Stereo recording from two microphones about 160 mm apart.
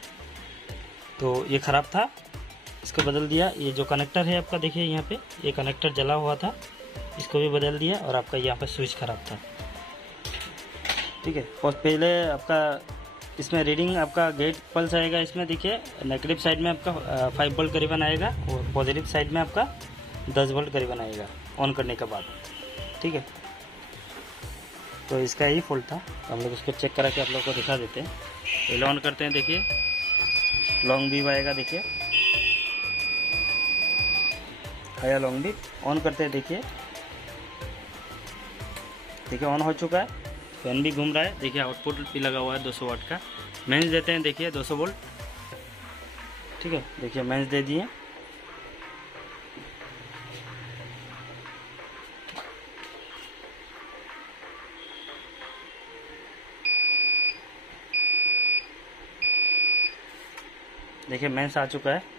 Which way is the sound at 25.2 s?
20° right (ahead or behind).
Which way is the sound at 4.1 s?
5° right (ahead or behind).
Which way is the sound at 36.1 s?
20° right (ahead or behind).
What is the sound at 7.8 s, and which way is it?
Speech, 20° right (ahead or behind).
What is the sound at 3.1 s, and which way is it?
Speech, 25° right (ahead or behind).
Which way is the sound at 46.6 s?
20° right (ahead or behind).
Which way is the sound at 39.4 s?
Centre (ahead or behind).